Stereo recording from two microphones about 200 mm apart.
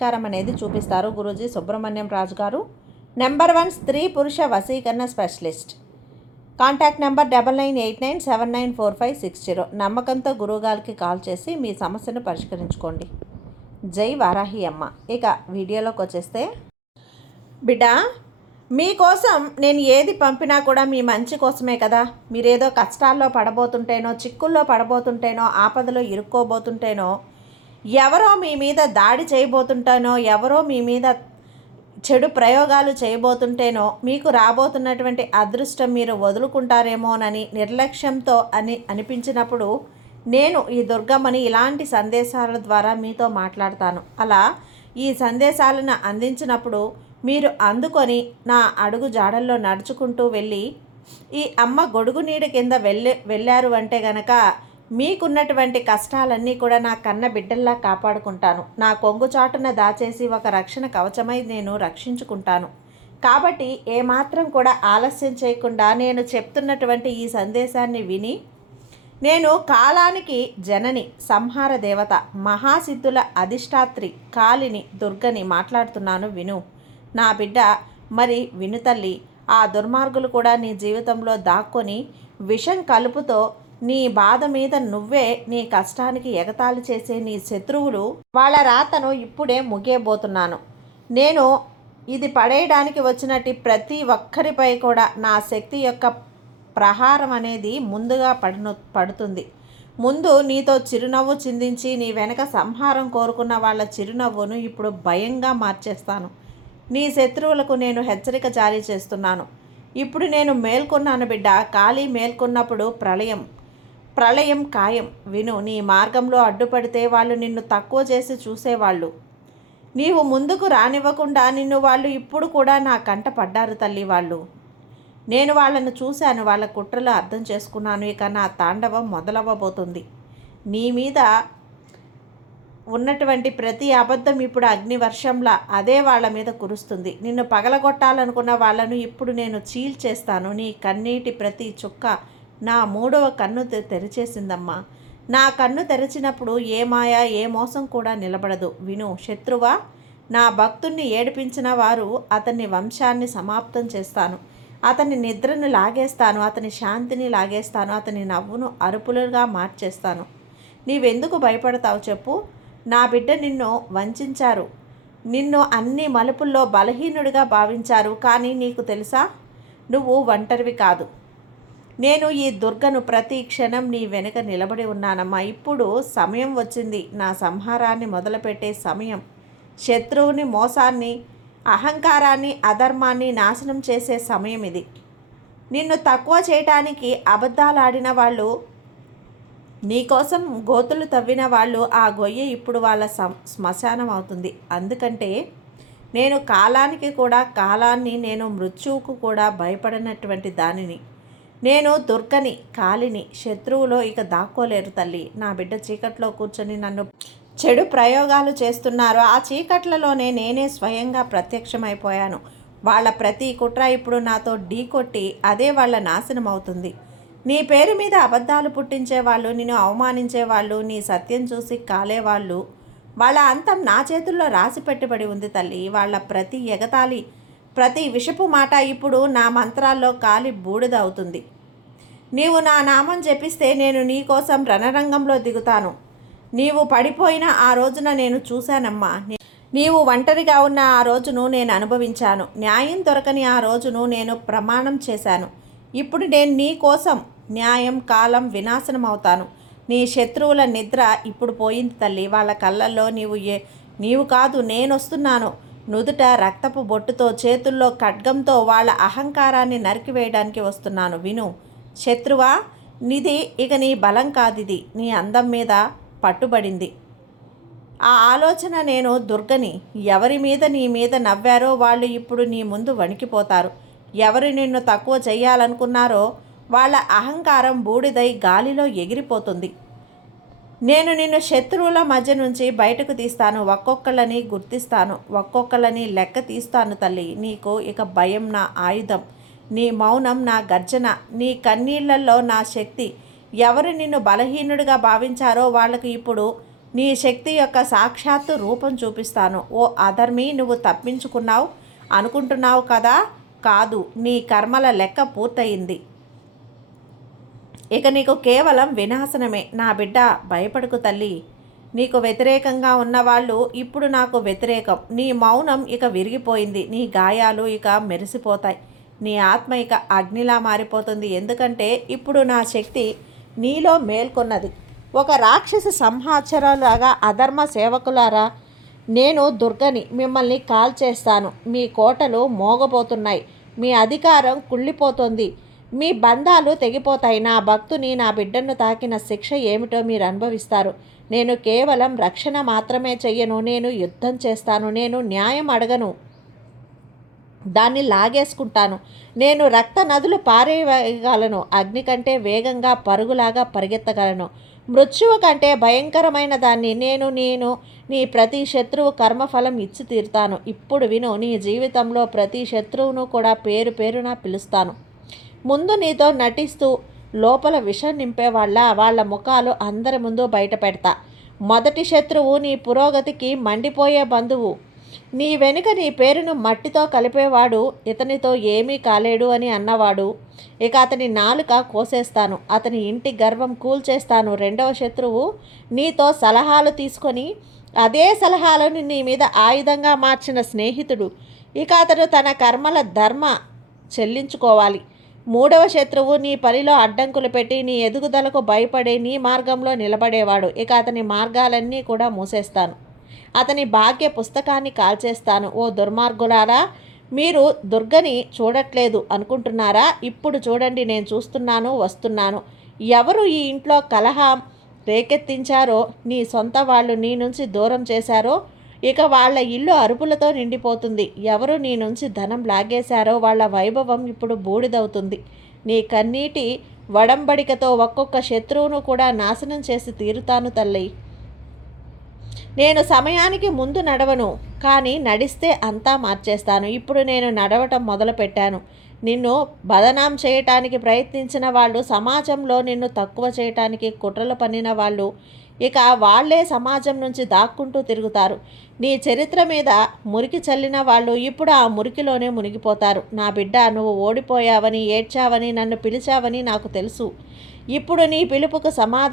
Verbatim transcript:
పరిష్కారం అనేది చూపిస్తారు గురూజీ సుబ్రహ్మణ్యం రాజు గారు. నెంబర్ వన్ స్త్రీ పురుష వశీకరణ specialist. Contact number double nine eight nine seven nine four five six zero. నమ్మకంతో గురువుగారికి కాల్ చేసి మీ సమస్యను పరిష్కరించుకోండి. జై వారాహి అమ్మ. ఇక వీడియోలోకి వచ్చేస్తే, బిడ్డ మీకోసం నేను ఏది పంపినా కూడా మీ మంచి కోసమే కదా. మీరేదో కష్టాల్లో పడబోతుంటేనో, చిక్కుల్లో పడబోతుంటేనో, ఆపదలో ఇరుక్కోబోతుంటేనో, ఎవరో మీ మీద దాడి చేయబోతుంటేనో, ఎవరో మీ మీద చెడు ప్రయోగాలు చేయబోతుంటేనో మీకు రాబోతున్నటువంటి అదృష్టం మీరు వదులుకుంటారేమోనని నిర్లక్ష్యంతో అని అనిపించినప్పుడు నేను ఈ దుర్గమ్మని ఇలాంటి సందేశాల ద్వారా మీతో మాట్లాడతాను. అలా ఈ సందేశాలను అందించినప్పుడు మీరు అందుకొని నా అడుగు జాడల్లో నడుచుకుంటూ వెళ్ళి ఈ అమ్మ గొడుగు నీడ కింద వెళ్ళే వెళ్ళారు అంటే గనక మీకున్నటువంటి కష్టాలన్నీ కూడా నా కన్న బిడ్డల్లా కాపాడుకుంటాను. నా కొంగు చాటున దాచేసి ఒక రక్షణ కవచమై నేను రక్షించుకుంటాను. కాబట్టి ఏమాత్రం కూడా ఆలస్యం చేయకుండా నేను చెప్తున్నటువంటి ఈ సందేశాన్ని విని, నేను కాలానికి జనని, సంహార దేవత, మహాసిద్ధుల అధిష్టాత్రి కాళిని, దుర్గని మాట్లాడుతున్నాను విను. నా బిడ్డ మరి విను తల్లి. ఆ దుర్మార్గులు కూడా నీ జీవితంలో దాక్కొని విషం కలుపుతో నీ బాధ మీద నువ్వే నీ కష్టానికి ఎగతాళి చేసే నీ శత్రువులు వాళ్ళ రాతను ఇప్పుడే ముగియబోతున్నాను. నేను ఇది పడేయడానికి వచ్చినట్టు ప్రతి ఒక్కరిపై కూడా నా శక్తి యొక్క ప్రహారం అనేది ముందుగా పడును పడుతుంది. ముందు నీతో చిరునవ్వు చిందించి నీ వెనక సంహారం కోరుకున్న వాళ్ళ చిరునవ్వును ఇప్పుడు భయంగా మార్చేస్తాను. నీ శత్రువులకు నేను హెచ్చరిక జారీ చేస్తున్నాను. ఇప్పుడు నేను మేల్కొన్నాను బిడ్డ. కాళీ మేల్కొన్నప్పుడు ప్రళయం ప్రళయం ఖాయం. విను. నీ మార్గంలో అడ్డుపడితే వాళ్ళు నిన్ను తక్కువ చేసి చూసేవాళ్ళు. నీవు ముందుకు రానివ్వకుండా నిన్ను వాళ్ళు ఇప్పుడు కూడా నా కంట పడ్డారు తల్లి. వాళ్ళు నేను వాళ్ళను చూశాను, వాళ్ళ కుట్రలు అర్థం చేసుకున్నాను. ఇక నా తాండవం మొదలవ్వబోతుంది. నీ మీద ఉన్నటువంటి ప్రతి అబద్ధం ఇప్పుడు అగ్నివర్షంలా అదే వాళ్ళ మీద కురుస్తుంది. నిన్ను పగలగొట్టాలనుకున్న వాళ్ళను ఇప్పుడు నేను చీల్చేస్తాను. నీ కన్నీటి ప్రతి చుక్క నా మూడవ కన్ను తెరిచేసిందమ్మా. నా కన్ను తెరిచినప్పుడు ఏ మాయ ఏ మోసం కూడా నిలబడదు. విను. శత్రువా, నా భక్తుణ్ణి ఏడిపించిన వారు అతని వంశాన్ని సమాప్తం చేస్తాను. అతని నిద్రను లాగేస్తాను, అతని శాంతిని లాగేస్తాను, అతని నవ్వును అరుపులుగా మార్చేస్తాను. నీవెందుకు భయపడతావు చెప్పు? నా బిడ్డ నిన్ను వంచారు, నిన్ను అన్ని మలుపుల్లో బలహీనుడిగా భావించారు. కానీ నీకు తెలుసా, నువ్వు ఒంటరివి కాదు. నేను ఈ దుర్గను ప్రతి క్షణం నీ వెనుక నిలబడి ఉన్నానమ్మా. ఇప్పుడు సమయం వచ్చింది, నా సంహారాన్ని మొదలుపెట్టే సమయం. శత్రువుని, మోసాన్ని, అహంకారాన్ని, అధర్మాన్ని నాశనం చేసే సమయం ఇది. నిన్ను తక్కువ చేయటానికి అబద్ధాలాడిన వాళ్ళు, నీకోసం గోతులు తవ్విన వాళ్ళు, ఆ గొయ్యి ఇప్పుడు వాళ్ళ శ్మశానం అవుతుంది. అందుకంటే నేను కాలానికి కూడా, కాలాన్ని నేను మృత్యువుకు కూడా భయపడినటువంటి దానిని. నేను దుర్గని, కాళిని. శత్రువులో ఇక దాక్కోలేరు తల్లి. నా బిడ్డ చీకట్లో కూర్చొని నన్ను చెడు ప్రయోగాలు చేస్తున్నారు. ఆ చీకట్లలోనే నేనే స్వయంగా ప్రత్యక్షమైపోయాను. వాళ్ళ ప్రతి కుట్ర ఇప్పుడు నాతో ఢీకొట్టి అదే వాళ్ళ నాశనం అవుతుంది. నీ పేరు మీద అబద్ధాలు పుట్టించేవాళ్ళు, నిన్ను అవమానించేవాళ్ళు, నీ సత్యం చూసి కాలేవాళ్ళు, వాళ్ళ అంతం నా చేతుల్లో రాసి పెట్టుబడి ఉంది తల్లి. వాళ్ళ ప్రతి ఎగతాళి, ప్రతి విషపు మాట ఇప్పుడు నా మంత్రాల్లో కాలి బూడిద అవుతుంది. నీవు నా నామం జపిస్తే నేను నీ కోసం రణరంగంలో దిగుతాను. నీవు పడిపోయిన ఆ రోజున నేను చూశానమ్మా. నీవు ఒంటరిగా ఉన్న ఆ రోజును నేను అనుభవించాను. న్యాయం దొరకని ఆ రోజును నేను ప్రమాణం చేశాను. ఇప్పుడు నేను నీ కోసం న్యాయం కాలం వినాశనం అవుతాను. నీ శత్రువుల నిద్ర ఇప్పుడు పోయింది తల్లి. వాళ్ళ కళ్ళల్లో నీవు ఏ నీవు కాదు నేను వస్తున్నాను. నుదుట రక్తపు బొట్టుతో చేతుల్లో ఖడ్గంతో వాళ్ళ అహంకారాన్ని నరికివేయడానికి వస్తున్నాను. విను శత్రువా, నీది ఇక నీ బలం కాదిది నీ అందం మీద పట్టుబడింది. ఆ ఆలోచన నేను దుర్గని. ఎవరి మీద నీ మీద నవ్వారో వాళ్ళు ఇప్పుడు నీ ముందు వణికిపోతారు. ఎవరు నిన్ను తక్కువ చేయాలనుకున్నారో వాళ్ళ అహంకారం బూడిదై గాలిలో ఎగిరిపోతుంది. నేను నిన్ను శత్రువుల మధ్య నుంచి బయటకు తీస్తాను. ఒక్కొక్కళ్ళని గుర్తిస్తాను, ఒక్కొక్కళ్ళని లెక్క తీస్తాను తల్లి. నీకు ఇక భయం నా ఆయుధం, నీ మౌనం నా గర్జన, నీ కన్నీళ్లలో నా శక్తి. ఎవరు నిన్ను బలహీనుడిగా భావించారో వాళ్ళకు ఇప్పుడు నీ శక్తి యొక్క సాక్షాత్తు రూపం చూపిస్తాను. ఓ అధర్మి, నువ్వు తప్పించుకున్నావు అనుకుంటున్నావు కదా? కాదు, నీ కర్మల లెక్క పూర్తయింది. ఇక నీకు కేవలం వినాశనమే. నా బిడ్డ భయపడకు తల్లి. నీకు వ్యతిరేకంగా ఉన్నవాళ్ళు ఇప్పుడు నాకు వ్యతిరేకం. నీ మౌనం ఇక విరిగిపోయింది. నీ గాయాలు ఇక మెరిసిపోతాయి. నీ ఆత్మ ఇక అగ్నిలా మారిపోతుంది. ఎందుకంటే ఇప్పుడు నా శక్తి నీలో మేల్కొన్నది. ఒక రాక్షస సంహాచరాలాగా అధర్మ సేవకులారా, నేను దుర్గని. మిమ్మల్ని కాల్చేస్తాను. మీ కోటలు మోగబోతున్నాయి. మీ అధికారం కుళ్ళిపోతుంది. మీ బంధాలు తెగిపోతాయి. నా భక్తుని, నా బిడ్డను తాకిన శిక్ష ఏమిటో మీరు అనుభవిస్తారు. నేను కేవలం రక్షణ మాత్రమే చెయ్యను. నేను యుద్ధం చేస్తాను. నేను న్యాయం అడగను, దాన్ని లాగేసుకుంటాను. నేను రక్త నదులు పారేయగలను. అగ్ని కంటే వేగంగా పరుగులాగా పరిగెత్తగలను. మృత్యువు కంటే భయంకరమైన దాన్ని నేను నేను నీ ప్రతి శత్రువు కర్మఫలం ఇచ్చి తీరుతాను. ఇప్పుడు విను, నీ జీవితంలో ప్రతి శత్రువును కూడా పేరు పేరున పిలుస్తాను. ముందు నీతో నటిస్తూ లోపల విషం నింపేవాళ్ళ వాళ్ళ ముఖాలు అందరి ముందు బయట పెడతా. మొదటి శత్రువు నీ పురోగతికి మండిపోయే బంధువు. నీ వెనుక నీ పేరును మట్టితో కలిపేవాడు, ఇతనితో ఏమీ కాలేడు అని అన్నవాడు, ఇక అతని నాలుక కోసేస్తాను. అతని ఇంటి గర్వం కూల్చేస్తాను. రెండవ శత్రువు నీతో సలహాలు తీసుకొని అదే సలహాలను నీ మీద ఆయుధంగా మార్చిన స్నేహితుడు, ఇక అతడు తన కర్మల ధర్మ చెల్లించుకోవాలి. మూడవ శత్రువు నీ పనిలో అడ్డంకులు పెట్టి నీ ఎదుగుదలకు భయపడే నీ మార్గంలో నిలబడేవాడు, ఇక అతని మార్గాలన్నీ కూడా మూసేస్తాను. అతని భాగ్య పుస్తకాన్ని కాల్చేస్తాను. ఓ దుర్మార్గులారా, మీరు దుర్గని చూడట్లేదు అనుకుంటున్నారా? ఇప్పుడు చూడండి, నేను చూస్తున్నాను, వస్తున్నాను. ఎవరు ఈ ఇంట్లో కలహం రేకెత్తించారో, నీ సొంత వాళ్ళు నీ నుంచి దూరం చేశారో, ఇక వాళ్ళ ఇల్లు అరుపులతో నిండిపోతుంది. ఎవరు నీ నుంచి ధనం లాగేశారో వాళ్ళ వైభవం ఇప్పుడు బూడిదవుతుంది. నీ కన్నీటి వడంబడికతో ఒక్కొక్క శత్రువును కూడా నాశనం చేసి తీరుతాను తల్లి. నేను సమయానికి ముందు నడవను, కానీ నడిస్తే అంతా మార్చేస్తాను. ఇప్పుడు నేను నడవటం మొదలుపెట్టాను. నిన్ను బదనాం చేయటానికి ప్రయత్నించిన వాళ్ళు, సమాజంలో నిన్ను తక్కువ చేయటానికి కుట్రలు పన్నిన వాళ్ళు, ఇక వాళ్లే సమాజం నుంచి దాక్కుంటూ తిరుగుతారు. నీ చరిత్ర మీద మురికి చల్లిన వాళ్ళు ఇప్పుడు ఆ మురికిలోనే మునిగిపోతారు. నా బిడ్డ, నువ్వు ఓడిపోయావని, ఏడ్చావని, నన్ను పిలిచావని నాకు తెలుసు. ఇప్పుడు నీ పిలుపుకు సమాధానం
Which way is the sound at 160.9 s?
35° right (ahead or behind).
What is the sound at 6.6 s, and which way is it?
A woman's voice, 5° right (ahead or behind).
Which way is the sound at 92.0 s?
20° right (ahead or behind).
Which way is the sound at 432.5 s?
30° right (ahead or behind).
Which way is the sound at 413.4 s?
30° right (ahead or behind).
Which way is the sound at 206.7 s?
35° right (ahead or behind).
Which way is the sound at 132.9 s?
30° right (ahead or behind).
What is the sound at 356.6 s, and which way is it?
A woman's voice, 35° right (ahead or behind).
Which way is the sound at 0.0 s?
5° right (ahead or behind).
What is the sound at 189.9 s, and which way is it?
A woman's voice, 35° right (ahead or behind).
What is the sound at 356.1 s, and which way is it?
Speech, 25° right (ahead or behind).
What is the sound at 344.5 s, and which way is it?
Speech, 25° right (ahead or behind).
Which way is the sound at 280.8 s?
35° right (ahead or behind).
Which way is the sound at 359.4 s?
25° right (ahead or behind).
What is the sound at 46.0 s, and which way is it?
A woman's voice, 30° right (ahead or behind).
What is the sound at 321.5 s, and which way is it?
A woman's voice, 35° right (ahead or behind).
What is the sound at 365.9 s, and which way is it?
A woman's voice, 20° right (ahead or behind).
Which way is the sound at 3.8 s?
5° right (ahead or behind).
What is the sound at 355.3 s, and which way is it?
A woman's voice, 40° right (ahead or behind).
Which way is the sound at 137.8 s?
35° right (ahead or behind).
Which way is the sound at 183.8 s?
35° right (ahead or behind).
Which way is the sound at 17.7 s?
30° right (ahead or behind).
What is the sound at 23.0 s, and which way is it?
A woman's voice, 25° right (ahead or behind).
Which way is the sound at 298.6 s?
40° right (ahead or behind).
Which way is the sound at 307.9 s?
35° right (ahead or behind).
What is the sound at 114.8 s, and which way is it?
A woman's voice, 30° right (ahead or behind).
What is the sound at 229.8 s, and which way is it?
A woman's voice, 35° right (ahead or behind).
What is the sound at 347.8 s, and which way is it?
A woman's voice, 25° right (ahead or behind).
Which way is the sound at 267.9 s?
35° right (ahead or behind).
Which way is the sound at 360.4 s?
35° right (ahead or behind).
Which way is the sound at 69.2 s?
30° right (ahead or behind).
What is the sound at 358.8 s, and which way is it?
A woman's voice, 35° right (ahead or behind).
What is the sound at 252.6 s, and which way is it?
A woman's voice, 35° right (ahead or behind).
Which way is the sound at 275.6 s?
35° right (ahead or behind).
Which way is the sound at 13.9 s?
15° right (ahead or behind).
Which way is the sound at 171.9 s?
35° right (ahead or behind).